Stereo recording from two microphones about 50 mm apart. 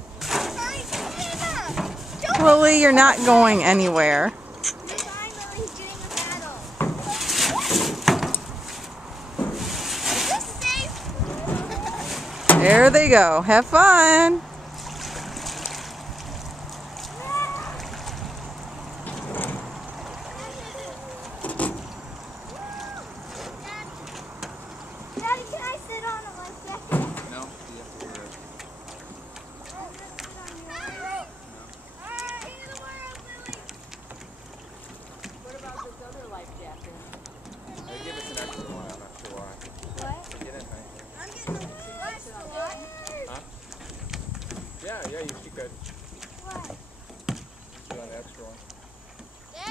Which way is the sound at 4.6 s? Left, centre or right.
Centre.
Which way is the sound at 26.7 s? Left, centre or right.
Left.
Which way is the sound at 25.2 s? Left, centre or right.
Left.